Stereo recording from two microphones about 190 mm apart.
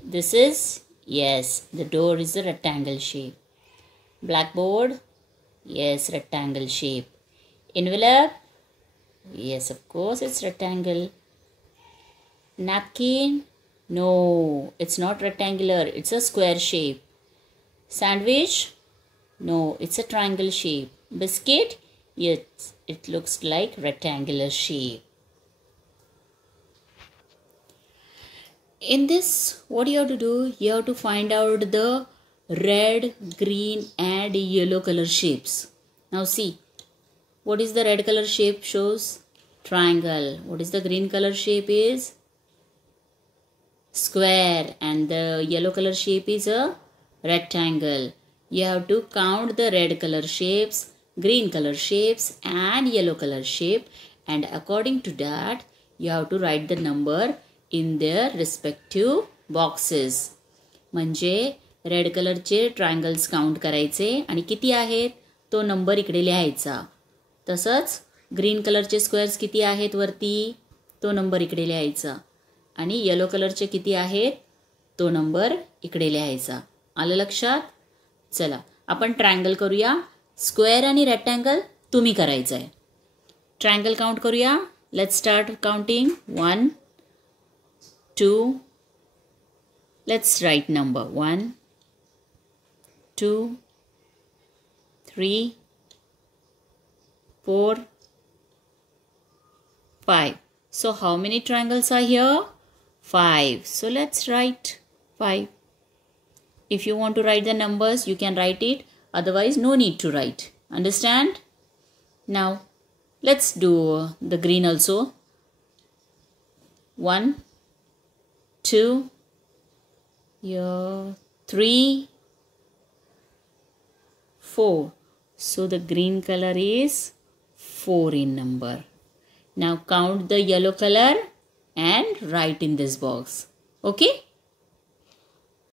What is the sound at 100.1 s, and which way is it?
Speech, 35° right (ahead or behind).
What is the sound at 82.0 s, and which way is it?
A woman's voice, 25° right (ahead or behind).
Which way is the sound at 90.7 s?
40° right (ahead or behind).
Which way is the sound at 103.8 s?
35° right (ahead or behind).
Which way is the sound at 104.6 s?
40° right (ahead or behind).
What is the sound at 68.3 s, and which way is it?
A woman's voice, 25° right (ahead or behind).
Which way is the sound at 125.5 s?
35° right (ahead or behind).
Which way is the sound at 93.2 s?
35° right (ahead or behind).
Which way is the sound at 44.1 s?
25° right (ahead or behind).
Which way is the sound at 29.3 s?
30° right (ahead or behind).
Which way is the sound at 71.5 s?
25° right (ahead or behind).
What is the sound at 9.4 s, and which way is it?
A woman's voice, 30° right (ahead or behind).